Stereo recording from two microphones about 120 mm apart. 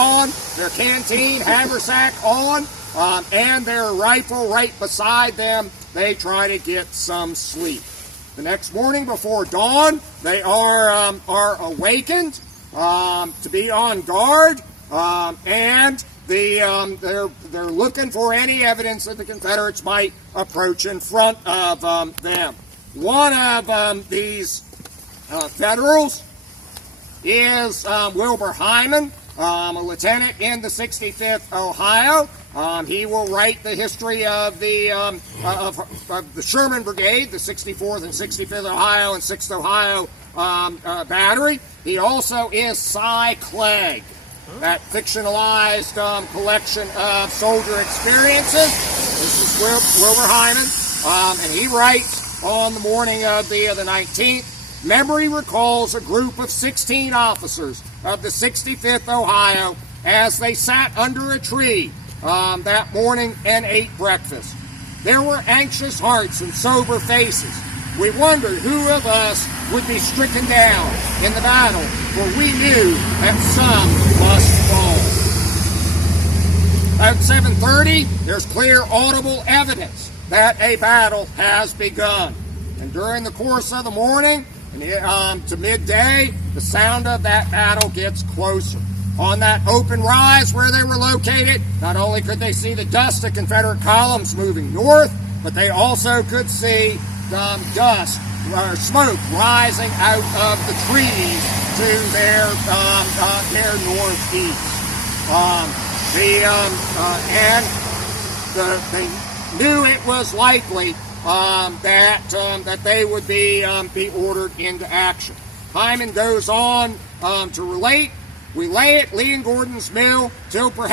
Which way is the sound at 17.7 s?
30° left (ahead or behind).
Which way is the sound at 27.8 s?
30° left (ahead or behind).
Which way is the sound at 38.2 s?
35° left (ahead or behind).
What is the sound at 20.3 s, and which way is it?
Speech, 35° left (ahead or behind).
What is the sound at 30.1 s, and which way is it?
Speech, 30° left (ahead or behind).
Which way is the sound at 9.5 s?
30° left (ahead or behind).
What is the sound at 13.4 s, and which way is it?
Speech, 30° left (ahead or behind).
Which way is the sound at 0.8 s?
35° left (ahead or behind).